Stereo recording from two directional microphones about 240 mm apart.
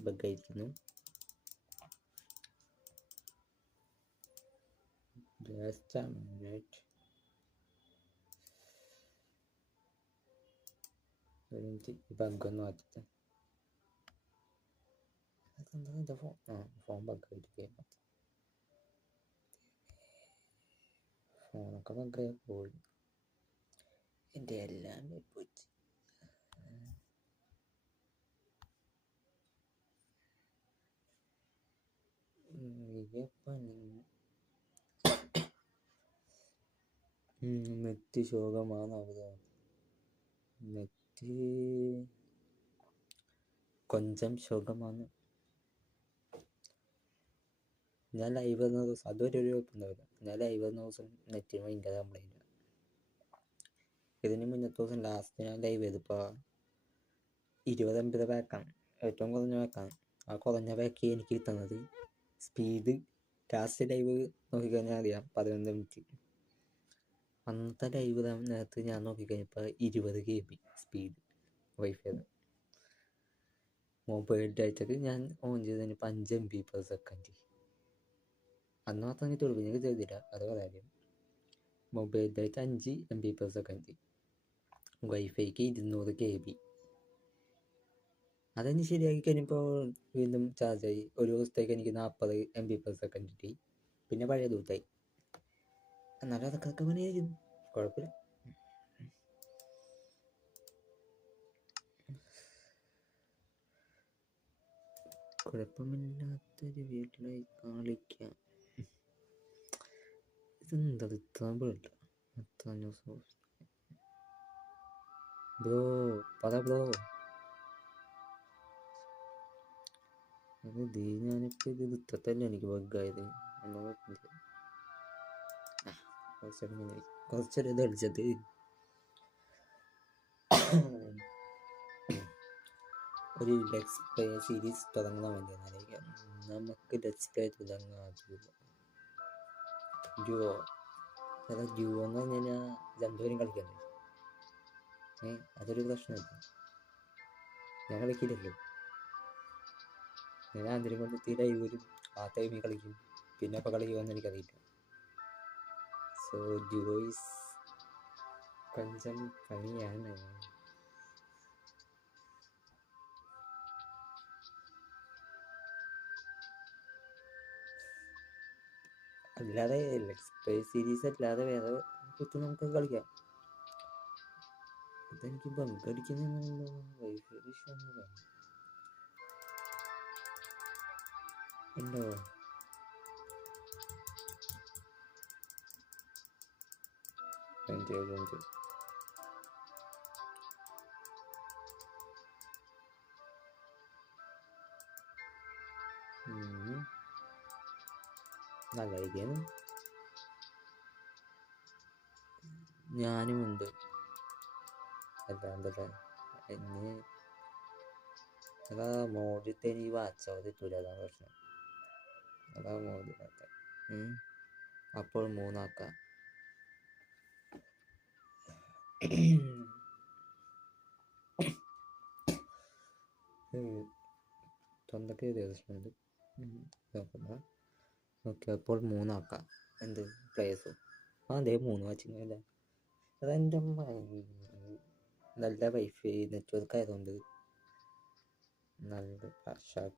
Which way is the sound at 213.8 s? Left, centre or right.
Centre.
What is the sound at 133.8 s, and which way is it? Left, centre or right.
Speech, left.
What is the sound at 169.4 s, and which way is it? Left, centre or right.
Speech, centre.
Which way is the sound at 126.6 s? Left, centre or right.
Centre.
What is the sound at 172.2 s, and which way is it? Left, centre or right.
Speech, right.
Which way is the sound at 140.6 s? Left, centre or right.
Left.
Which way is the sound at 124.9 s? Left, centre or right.
Left.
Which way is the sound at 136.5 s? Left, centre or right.
Centre.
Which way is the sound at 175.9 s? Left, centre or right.
Centre.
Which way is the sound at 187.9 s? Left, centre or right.
Left.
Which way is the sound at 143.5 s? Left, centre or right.
Left.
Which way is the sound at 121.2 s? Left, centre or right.
Centre.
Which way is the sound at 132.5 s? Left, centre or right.
Left.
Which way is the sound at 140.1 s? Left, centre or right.
Left.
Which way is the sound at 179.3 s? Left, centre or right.
Left.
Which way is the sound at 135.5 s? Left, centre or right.
Left.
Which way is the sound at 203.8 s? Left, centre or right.
Left.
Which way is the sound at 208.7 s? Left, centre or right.
Centre.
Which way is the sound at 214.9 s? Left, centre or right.
Centre.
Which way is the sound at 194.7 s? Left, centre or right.
Left.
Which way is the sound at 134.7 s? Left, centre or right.
Centre.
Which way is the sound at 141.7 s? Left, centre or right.
Left.